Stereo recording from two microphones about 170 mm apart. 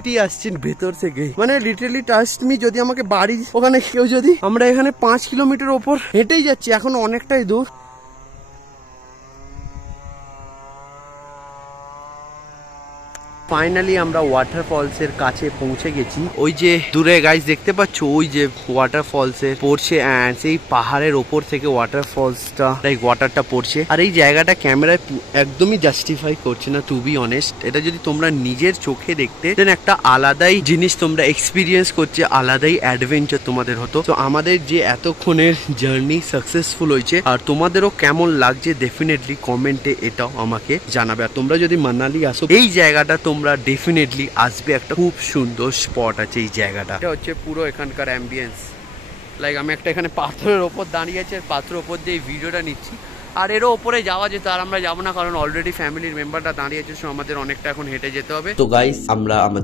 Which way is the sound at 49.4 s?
5° right (ahead or behind).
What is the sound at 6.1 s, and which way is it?
Speech, 25° right (ahead or behind).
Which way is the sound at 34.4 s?
35° right (ahead or behind).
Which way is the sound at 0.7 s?
15° right (ahead or behind).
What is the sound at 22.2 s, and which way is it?
Speech, 15° right (ahead or behind).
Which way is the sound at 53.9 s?
Centre (ahead or behind).